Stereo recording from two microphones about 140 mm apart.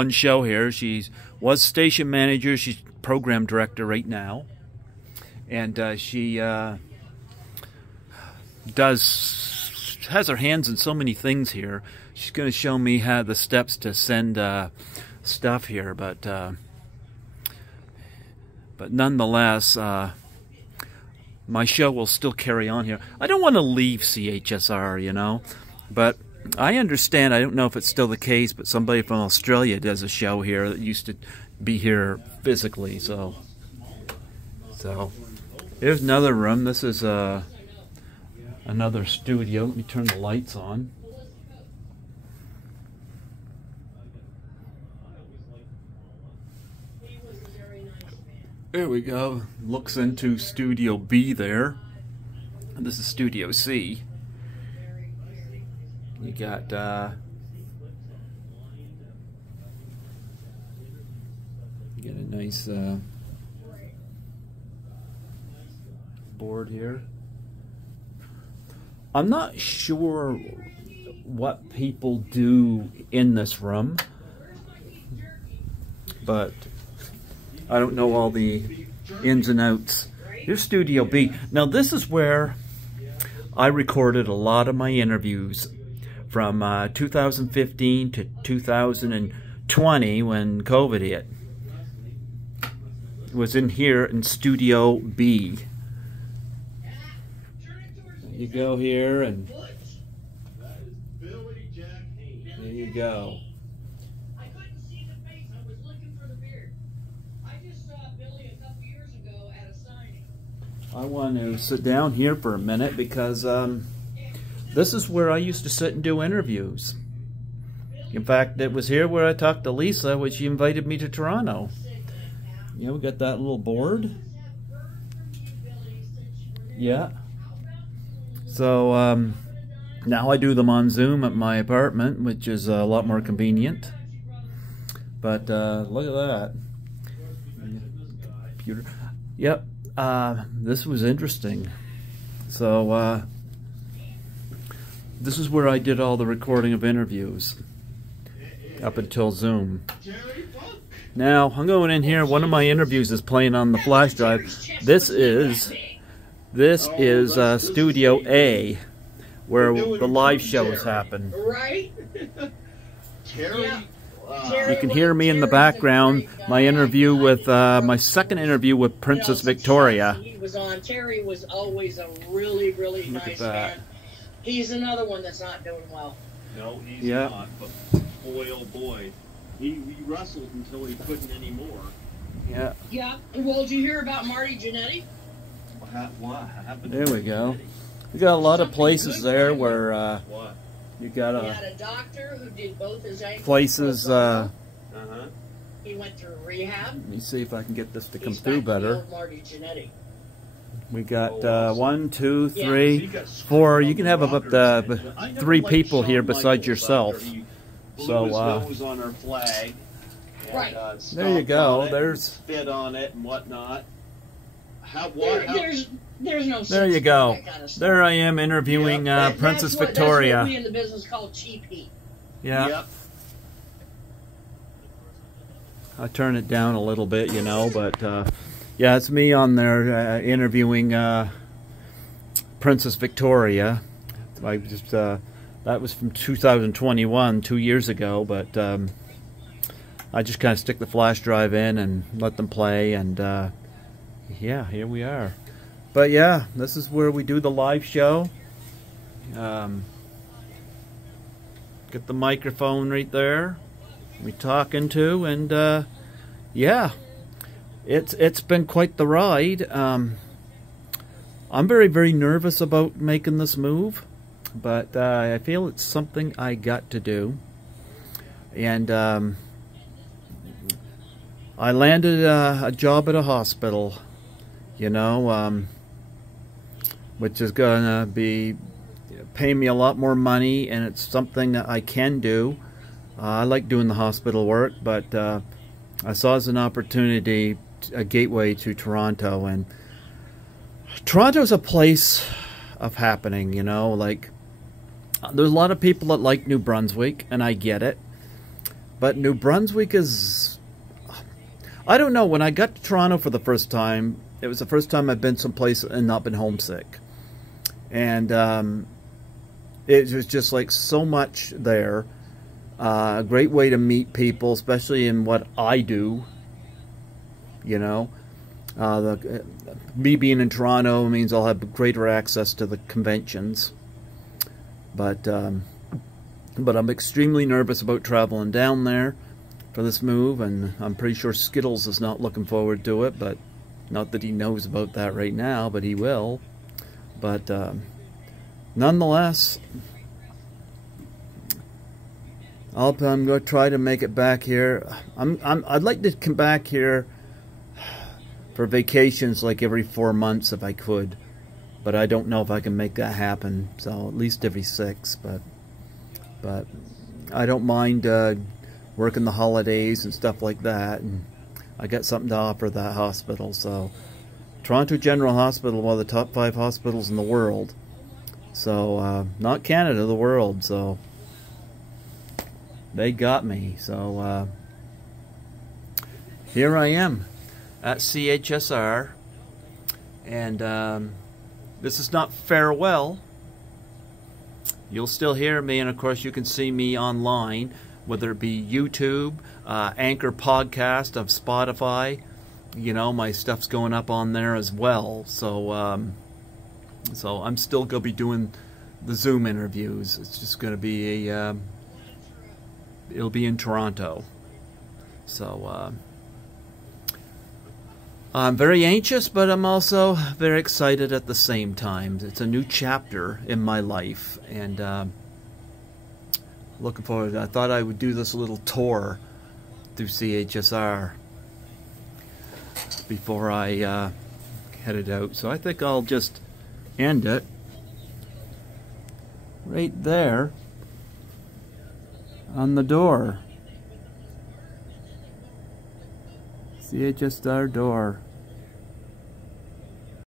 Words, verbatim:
One show here. She was station manager. She's program director right now, and uh, she uh, does has her hands in so many things here. She's going to show me how the steps to send uh, stuff here, but uh, but nonetheless, uh, my show will still carry on here. I don't want to leave C H S R, you know, but I understand, I don't know if it's still the case, but somebody from Australia does a show here that used to be here physically, so so here's another room. This is uh, another studio. Let me turn the lights on. There we go. Looks into Studio B there. And this is Studio C. You got uh, you get a nice uh, board here. I'm not sure what people do in this room, but I don't know all the ins and outs. Here's Studio B. Now this is where I recorded a lot of my interviews from uh, two thousand fifteen to two thousand twenty when COVID hit. It was in here in Studio B. You go here and there you go. I want to sit down here for a minute because um, this is where I used to sit and do interviews. In fact, it was here where I talked to Lisa when she invited me to Toronto. Yeah, we got that little board. Yeah. So um, now I do them on Zoom at my apartment, which is a lot more convenient. But uh, look at that. Computer. Yep. Uh, this was interesting. So uh, this is where I did all the recording of interviews up until Zoom. Now I'm going in here. One of my interviews is playing on the flash drive. This is this is uh, Studio A, where the live shows happen. Right? You can hear me in the background, my interview with, uh, my second interview with Princess Victoria. He was on. Terry was always a really, really nice man. He's another one that's not doing well. No, he's yeah. not, but boy, oh boy. He, he wrestled until he couldn't anymore. Yeah. Yeah. Well, did you hear about Marty Jannetty? What, what happened? There we go. We got a lot of places there where, uh, what? You got a, he had a doctor who did both his ankles. Places, uh, uh-huh. He went through rehab. Let me see if I can get this to come He's through better. Marty Jannetty. We got uh, one, two, three, yeah. four. You can have up to three people here besides yourself. So, uh, on our flag and, right. uh, there you go. There's spit on it and whatnot. How, what, there, how, there's, there's no there you go. Kind of there I am interviewing yep. uh, that, Princess that's what, Victoria. That's what we in the business call cheap heat. Yeah. Yep. I'll turn it down a little bit, you know, but uh, yeah, it's me on there uh, interviewing uh, Princess Victoria. I just uh, that was from two thousand twenty-one, two years ago, but um, I just kind of stick the flash drive in and let them play, and uh, yeah, here we are. But yeah, this is where we do the live show. Um, get the microphone right there we talking to, and uh, yeah, it's it's been quite the ride. Um, I'm very very nervous about making this move, but uh, I feel it's something I got to do. And um, I landed uh, a job at a hospital, you know, um, which is gonna be pay me a lot more money, and it's something that I can do. Uh, I like doing the hospital work, but uh, I saw it as an opportunity, a gateway to Toronto, and Toronto's a place of happening, you know, like there's a lot of people that like New Brunswick, and I get it, but New Brunswick is, I don't know, when I got to Toronto for the first time, it was the first time I've been someplace and not been homesick, and um, it was just like so much there. Uh, a great way to meet people, especially in what I do, you know. Uh, the, uh, me being in Toronto means I'll have greater access to the conventions. But, um, but I'm extremely nervous about traveling down there for this move, and I'm pretty sure Skittles is not looking forward to it, but not that he knows about that right now, but he will. But um, nonetheless, I'll, I'm going to try to make it back here. I'm, I'm, I'd like to come back here for vacations like every four months if I could, but I don't know if I can make that happen. So at least every six. But but I don't mind uh, working the holidays and stuff like that. And I got something to offer that hospital. So Toronto General Hospital, one of the top five hospitals in the world. So uh, not Canada, the world. So they got me. So uh, here I am at C H S R, and um, this is not farewell. You'll still hear me, and of course you can see me online, whether it be YouTube, uh, Anchor Podcast of Spotify. You know, my stuff's going up on there as well. So, um, so I'm still gonna be doing the Zoom interviews. It's just gonna be a, um, it'll be in Toronto. So. Uh, I'm very anxious, but I'm also very excited at the same time. It's a new chapter in my life, and uh, looking forward to it. I thought I would do this little tour through C H S R before I uh, headed out. So I think I'll just end it right there on the door. C H S R door.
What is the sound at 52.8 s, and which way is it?
Speech, 10° left (ahead or behind).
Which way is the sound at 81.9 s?
10° left (ahead or behind).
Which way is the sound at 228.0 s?
30° left (ahead or behind).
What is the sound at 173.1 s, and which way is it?
Speech, 5° left (ahead or behind).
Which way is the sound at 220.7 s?
30° left (ahead or behind).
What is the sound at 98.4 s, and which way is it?
Speech, 45° left (ahead or behind).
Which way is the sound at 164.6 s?
10° left (ahead or behind).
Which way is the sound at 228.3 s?
10° left (ahead or behind).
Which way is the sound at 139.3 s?
10° right (ahead or behind).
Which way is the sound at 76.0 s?
5° left (ahead or behind).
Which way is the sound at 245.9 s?
20° left (ahead or behind).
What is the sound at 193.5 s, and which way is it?
Speech, 20° left (ahead or behind).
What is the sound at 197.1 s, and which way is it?
Speech, 30° left (ahead or behind).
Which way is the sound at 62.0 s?
75° left (ahead or behind).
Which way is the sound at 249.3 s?
10° right (ahead or behind).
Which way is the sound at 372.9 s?
15° left (ahead or behind).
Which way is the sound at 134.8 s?
15° left (ahead or behind).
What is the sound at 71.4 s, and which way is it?
Speech, 10° left (ahead or behind).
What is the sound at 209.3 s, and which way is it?
Speech, 25° left (ahead or behind).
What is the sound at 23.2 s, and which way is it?
Speech, 15° left (ahead or behind).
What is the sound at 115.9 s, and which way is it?
Speech, 5° left (ahead or behind).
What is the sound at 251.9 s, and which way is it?
Speech, centre (ahead or behind).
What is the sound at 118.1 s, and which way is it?
Speech, 10° left (ahead or behind).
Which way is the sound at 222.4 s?
15° left (ahead or behind).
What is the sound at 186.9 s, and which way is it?
Speech, 25° left (ahead or behind).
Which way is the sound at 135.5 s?
35° left (ahead or behind).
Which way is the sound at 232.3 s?
10° left (ahead or behind).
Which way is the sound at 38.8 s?
10° left (ahead or behind).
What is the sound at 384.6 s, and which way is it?
Speech, 10° left (ahead or behind).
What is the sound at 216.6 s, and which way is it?
Speech, 15° left (ahead or behind).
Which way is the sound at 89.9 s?
5° left (ahead or behind).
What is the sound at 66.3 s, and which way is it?
Speech, 35° left (ahead or behind).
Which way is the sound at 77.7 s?
20° left (ahead or behind).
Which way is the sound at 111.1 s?
35° left (ahead or behind).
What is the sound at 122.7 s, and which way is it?
Speech, 40° left (ahead or behind).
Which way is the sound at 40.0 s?
15° right (ahead or behind).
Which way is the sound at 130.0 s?
15° left (ahead or behind).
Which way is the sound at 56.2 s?
30° left (ahead or behind).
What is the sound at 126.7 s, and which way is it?
Speech, 35° right (ahead or behind).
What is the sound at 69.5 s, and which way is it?
Speech, 15° left (ahead or behind).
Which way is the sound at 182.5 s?
15° left (ahead or behind).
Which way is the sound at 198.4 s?
35° left (ahead or behind).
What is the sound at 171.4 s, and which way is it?
Speech, 35° left (ahead or behind).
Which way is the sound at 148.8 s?
5° left (ahead or behind).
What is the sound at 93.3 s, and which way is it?
Speech, 5° left (ahead or behind).